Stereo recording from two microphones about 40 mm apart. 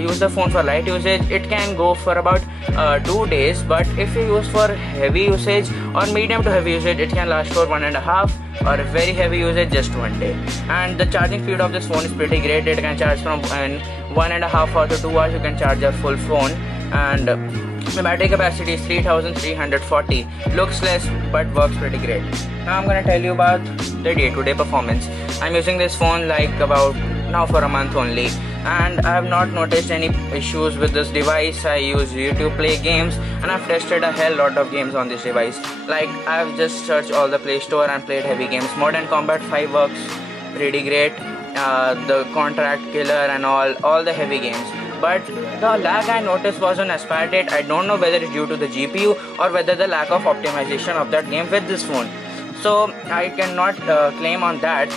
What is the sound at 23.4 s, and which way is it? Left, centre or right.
Music, centre.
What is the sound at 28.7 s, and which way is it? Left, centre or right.
Music, centre.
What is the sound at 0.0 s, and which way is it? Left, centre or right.
Speech, centre.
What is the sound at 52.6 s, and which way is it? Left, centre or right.
Speech, centre.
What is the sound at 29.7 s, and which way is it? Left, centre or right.
Music, centre.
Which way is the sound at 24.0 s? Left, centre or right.
Centre.